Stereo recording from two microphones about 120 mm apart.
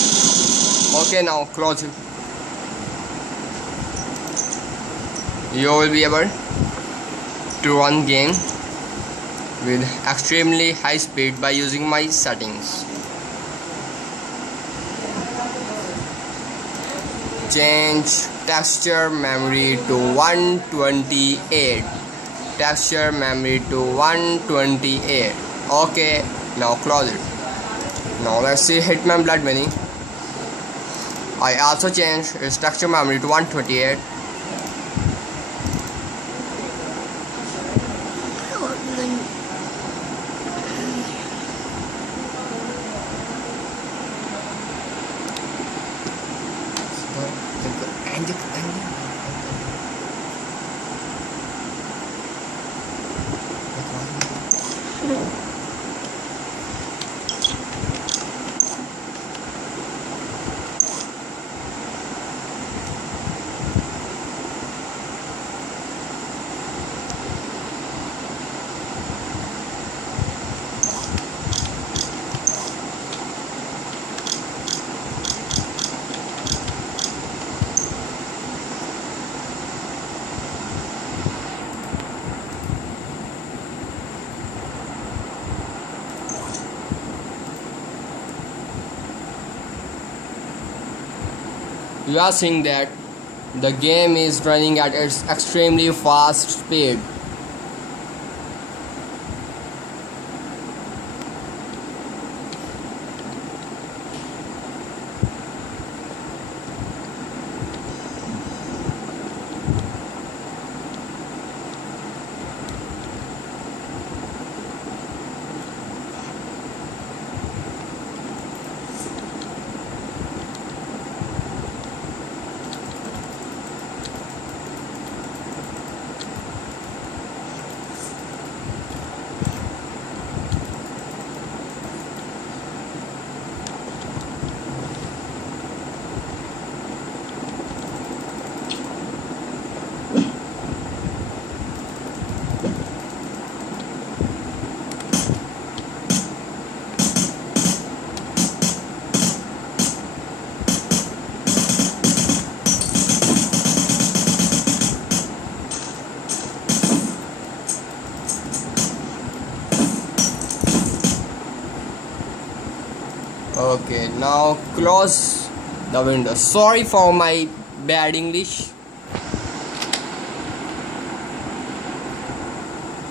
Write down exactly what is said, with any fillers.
Okay, now close it. You will be able to run game with extremely high speed by using my settings. Change texture memory to one twenty-eight. Texture memory to one twenty-eight. Okay, now close it. Now let's see Hitman Blood Money. I also changed its texture memory to one twenty-eight. You are seeing that the game is running at its extremely fast speed. Okay, now close the window. Sorry for my bad English.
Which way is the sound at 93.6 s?
35° left (ahead or behind).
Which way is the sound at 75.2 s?
Centre (ahead or behind).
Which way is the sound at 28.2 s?
20° left (ahead or behind).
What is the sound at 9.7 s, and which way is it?
Speech, 15° left (ahead or behind).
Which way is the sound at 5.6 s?
10° left (ahead or behind).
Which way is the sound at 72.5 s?
Centre (ahead or behind).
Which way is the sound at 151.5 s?
30° right (ahead or behind).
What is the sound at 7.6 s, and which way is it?
Speech, 10° left (ahead or behind).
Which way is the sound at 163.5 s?
30° left (ahead or behind).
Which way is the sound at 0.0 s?
40° right (ahead or behind).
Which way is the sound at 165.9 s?
30° left (ahead or behind).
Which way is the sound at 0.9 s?
15° left (ahead or behind).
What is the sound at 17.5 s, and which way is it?
Speech, 20° left (ahead or behind).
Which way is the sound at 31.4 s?
30° left (ahead or behind).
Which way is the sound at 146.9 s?
30° right (ahead or behind).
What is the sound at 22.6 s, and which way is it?
Speech, 20° left (ahead or behind).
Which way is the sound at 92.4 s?
50° left (ahead or behind).